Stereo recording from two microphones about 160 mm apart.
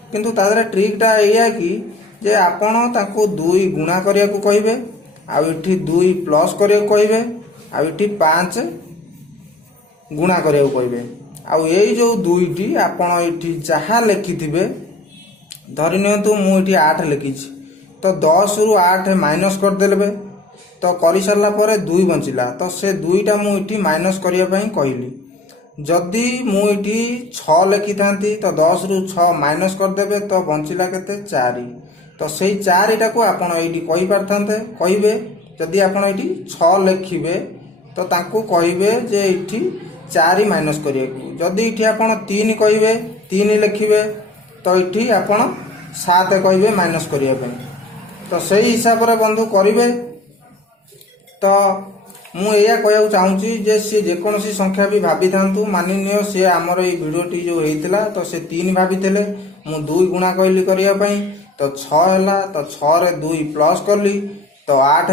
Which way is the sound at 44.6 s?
40° left (ahead or behind).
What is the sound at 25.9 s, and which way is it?
Speech, 40° left (ahead or behind).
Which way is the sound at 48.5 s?
45° left (ahead or behind).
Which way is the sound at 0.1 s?
45° left (ahead or behind).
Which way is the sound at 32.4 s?
45° left (ahead or behind).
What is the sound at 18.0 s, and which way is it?
Speech, 45° left (ahead or behind).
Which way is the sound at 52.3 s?
40° left (ahead or behind).